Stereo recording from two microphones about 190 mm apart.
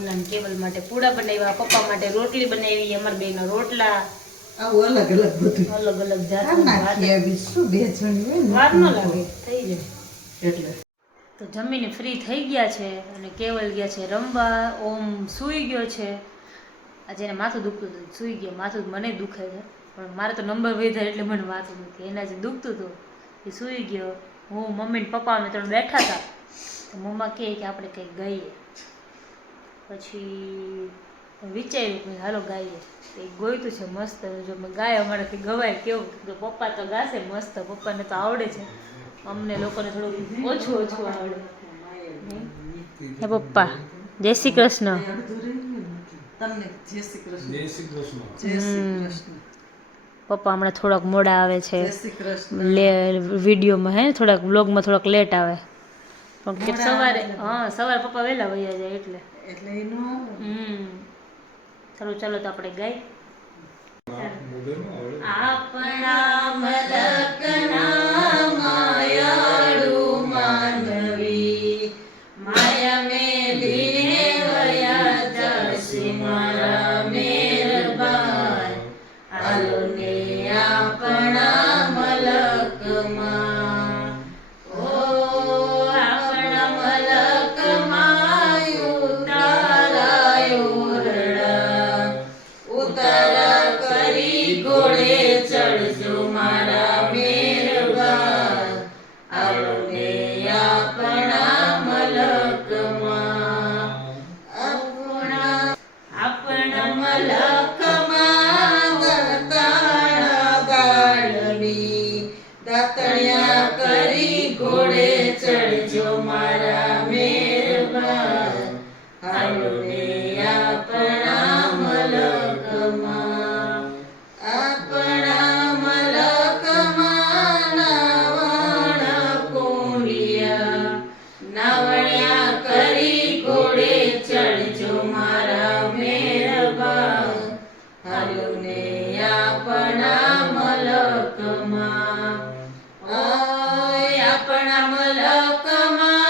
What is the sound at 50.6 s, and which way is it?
A woman's voice, 20° left (ahead or behind).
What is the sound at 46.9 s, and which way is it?
Speech, 50° left (ahead or behind).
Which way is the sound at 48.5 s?
5° left (ahead or behind).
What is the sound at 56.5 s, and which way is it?
A woman's voice, centre (ahead or behind).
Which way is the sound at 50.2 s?
10° left (ahead or behind).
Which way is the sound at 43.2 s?
5° left (ahead or behind).